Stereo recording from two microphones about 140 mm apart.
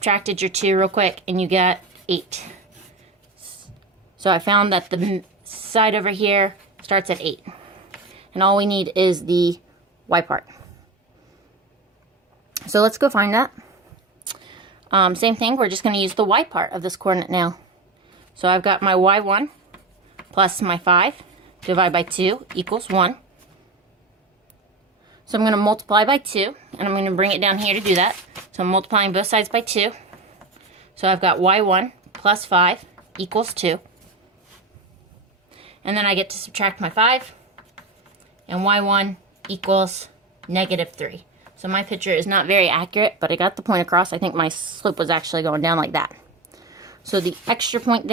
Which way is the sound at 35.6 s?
45° right (ahead or behind).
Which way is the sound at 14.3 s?
35° right (ahead or behind).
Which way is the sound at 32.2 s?
45° right (ahead or behind).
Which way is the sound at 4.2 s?
30° right (ahead or behind).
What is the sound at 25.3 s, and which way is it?
Speech, 30° right (ahead or behind).